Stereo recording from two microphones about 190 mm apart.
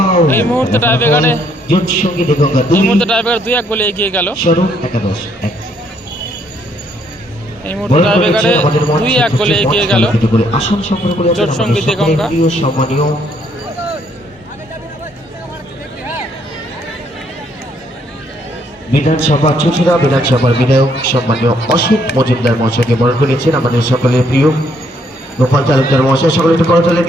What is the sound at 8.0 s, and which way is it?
A man's voice, 5° left (ahead or behind).